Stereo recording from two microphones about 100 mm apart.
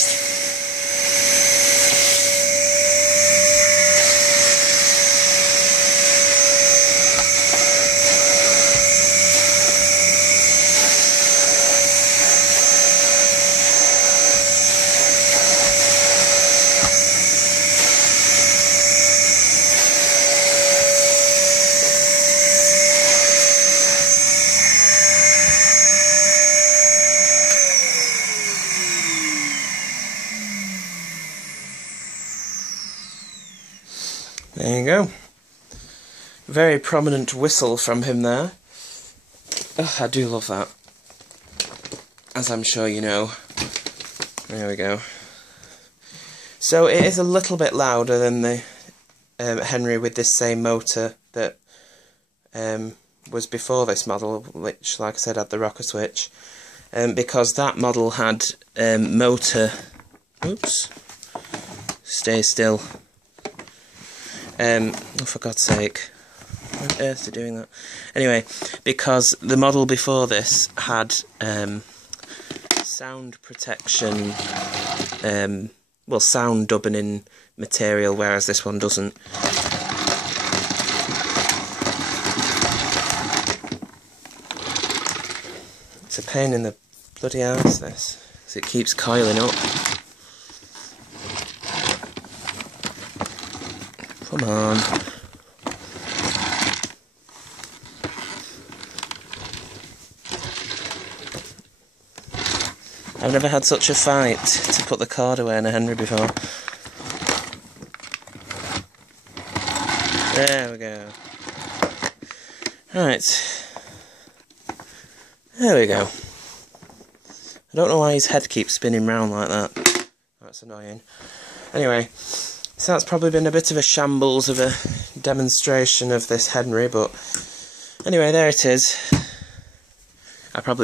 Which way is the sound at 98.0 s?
90° left.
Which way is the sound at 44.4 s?
20° left (ahead or behind).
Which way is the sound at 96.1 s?
30° left (ahead or behind).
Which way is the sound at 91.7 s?
90° left.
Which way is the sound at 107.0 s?
30° left (ahead or behind).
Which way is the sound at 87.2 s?
5° left (ahead or behind).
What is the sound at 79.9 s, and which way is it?
Vehicle, 15° left (ahead or behind).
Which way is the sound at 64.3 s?
Centre (ahead or behind).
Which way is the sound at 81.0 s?
30° left (ahead or behind).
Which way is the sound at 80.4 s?
30° left (ahead or behind).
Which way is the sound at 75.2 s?
5° left (ahead or behind).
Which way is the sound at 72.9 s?
10° left (ahead or behind).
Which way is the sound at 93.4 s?
50° left (ahead or behind).